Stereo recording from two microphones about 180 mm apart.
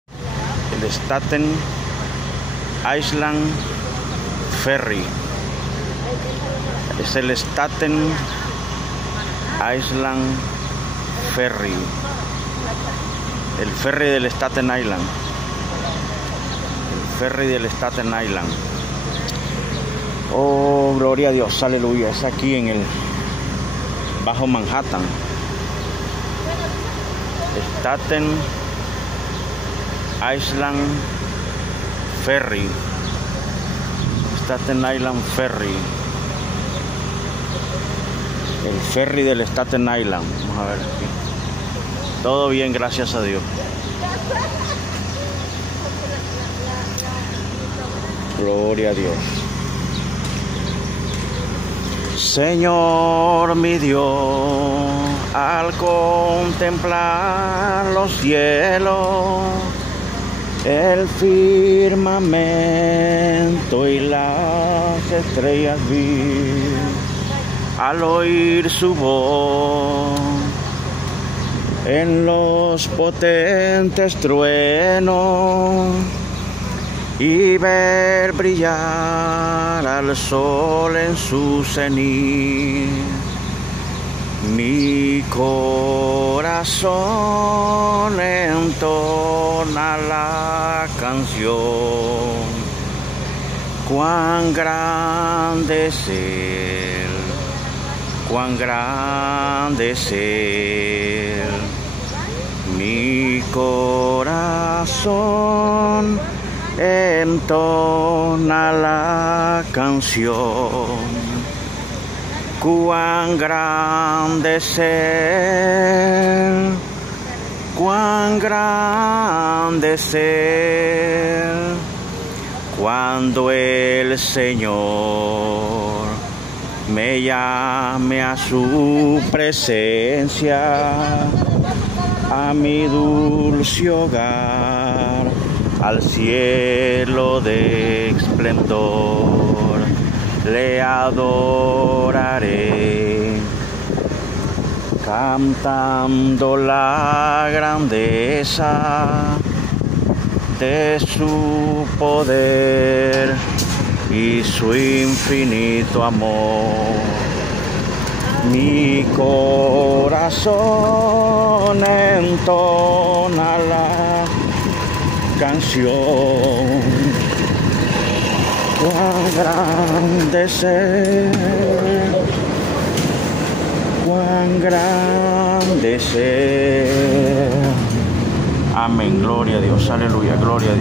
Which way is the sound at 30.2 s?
5° right (ahead or behind).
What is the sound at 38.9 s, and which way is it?
Speech, 40° left (ahead or behind).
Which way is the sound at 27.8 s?
10° right (ahead or behind).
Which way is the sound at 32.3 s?
5° right (ahead or behind).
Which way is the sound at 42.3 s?
5° right (ahead or behind).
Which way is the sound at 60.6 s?
20° left (ahead or behind).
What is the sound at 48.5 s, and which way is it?
Speech, 45° left (ahead or behind).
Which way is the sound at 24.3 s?
35° left (ahead or behind).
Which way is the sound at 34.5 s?
10° right (ahead or behind).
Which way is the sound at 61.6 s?
30° left (ahead or behind).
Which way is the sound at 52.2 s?
25° left (ahead or behind).